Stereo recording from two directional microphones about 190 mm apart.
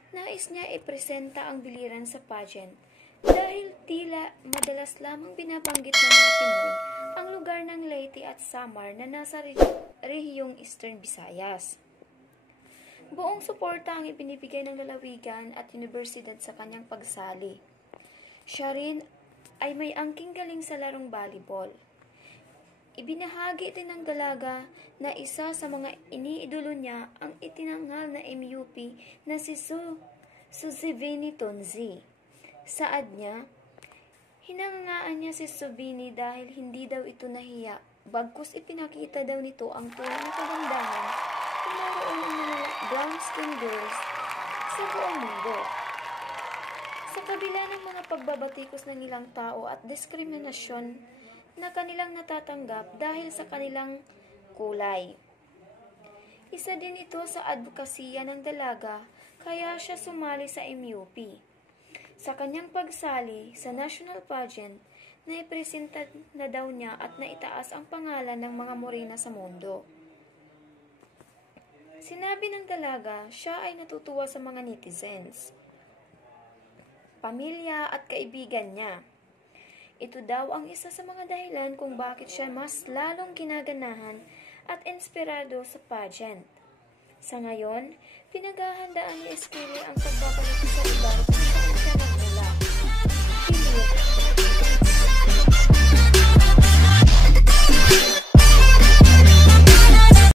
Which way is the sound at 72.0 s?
30° left (ahead or behind).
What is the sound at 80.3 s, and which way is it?
A woman's voice, 30° left (ahead or behind).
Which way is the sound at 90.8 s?
Centre (ahead or behind).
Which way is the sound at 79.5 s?
30° left (ahead or behind).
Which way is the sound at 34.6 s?
30° left (ahead or behind).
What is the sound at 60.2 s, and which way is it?
A woman's voice, 30° left (ahead or behind).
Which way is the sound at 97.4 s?
Centre (ahead or behind).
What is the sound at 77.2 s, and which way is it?
A woman's voice, 20° left (ahead or behind).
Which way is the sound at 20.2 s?
30° left (ahead or behind).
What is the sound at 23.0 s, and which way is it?
A woman's voice, 25° left (ahead or behind).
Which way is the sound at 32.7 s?
30° left (ahead or behind).